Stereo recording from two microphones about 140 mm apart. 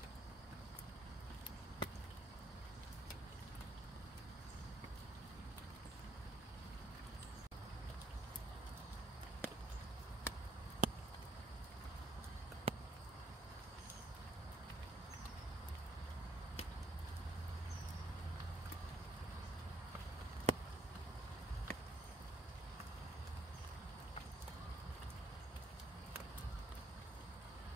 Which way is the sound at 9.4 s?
15° left (ahead or behind).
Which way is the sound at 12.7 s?
45° right (ahead or behind).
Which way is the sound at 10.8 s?
60° right (ahead or behind).